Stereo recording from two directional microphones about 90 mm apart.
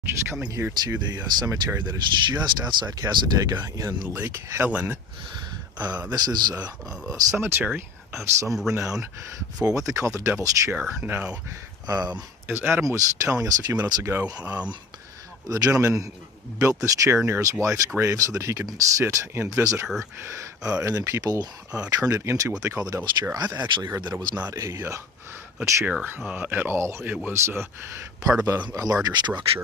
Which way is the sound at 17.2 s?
30° right (ahead or behind).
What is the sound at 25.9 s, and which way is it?
Speech, 20° right (ahead or behind).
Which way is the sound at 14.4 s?
15° right (ahead or behind).